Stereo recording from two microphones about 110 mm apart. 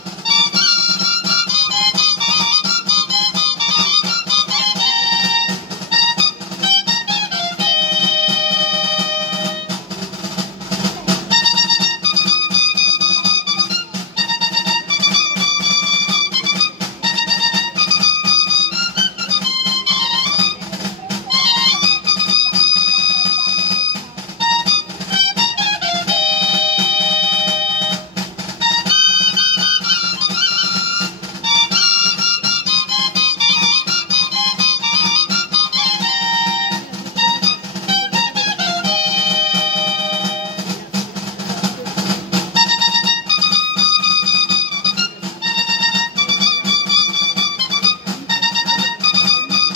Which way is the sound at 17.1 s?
55° right (ahead or behind).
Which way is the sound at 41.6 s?
60° right (ahead or behind).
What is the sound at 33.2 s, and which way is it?
Music, 60° right (ahead or behind).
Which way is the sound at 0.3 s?
55° right (ahead or behind).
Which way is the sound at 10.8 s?
55° right (ahead or behind).